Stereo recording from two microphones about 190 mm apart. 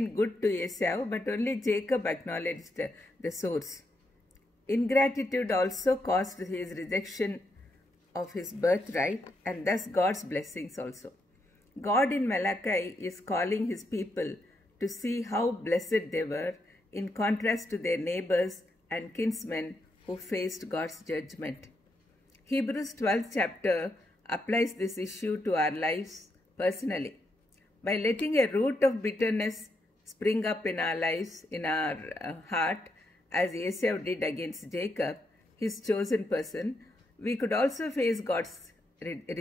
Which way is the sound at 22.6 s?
15° left (ahead or behind).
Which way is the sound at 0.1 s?
15° left (ahead or behind).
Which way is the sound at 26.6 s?
15° left (ahead or behind).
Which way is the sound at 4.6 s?
15° left (ahead or behind).